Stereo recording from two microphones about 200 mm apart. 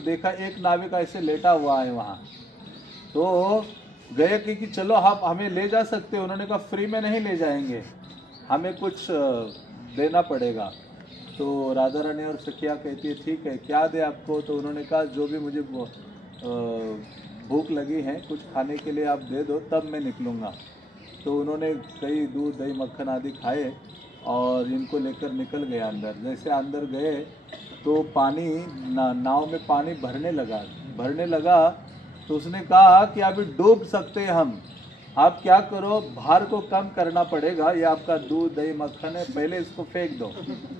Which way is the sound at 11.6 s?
15° left (ahead or behind).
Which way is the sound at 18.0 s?
10° left (ahead or behind).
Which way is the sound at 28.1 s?
15° left (ahead or behind).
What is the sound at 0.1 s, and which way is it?
A man's voice, 15° left (ahead or behind).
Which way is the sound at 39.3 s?
10° left (ahead or behind).